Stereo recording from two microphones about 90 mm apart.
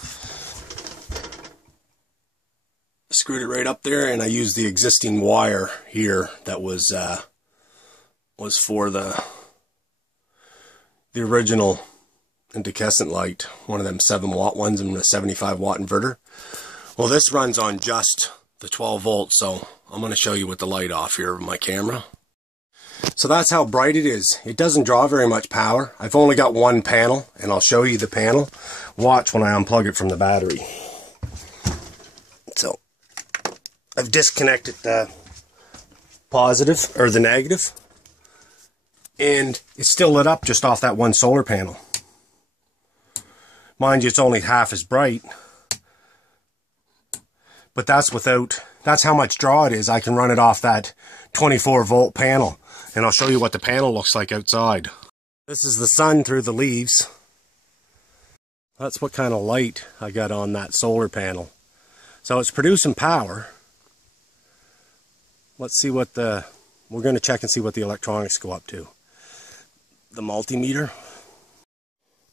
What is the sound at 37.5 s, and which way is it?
Speech, 25° left (ahead or behind).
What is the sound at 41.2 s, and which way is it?
Speech, 25° left (ahead or behind).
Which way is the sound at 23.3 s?
20° left (ahead or behind).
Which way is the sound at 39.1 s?
15° left (ahead or behind).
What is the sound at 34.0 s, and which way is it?
Speech, 25° left (ahead or behind).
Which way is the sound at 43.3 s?
20° left (ahead or behind).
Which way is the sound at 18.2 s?
15° left (ahead or behind).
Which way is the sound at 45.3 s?
15° left (ahead or behind).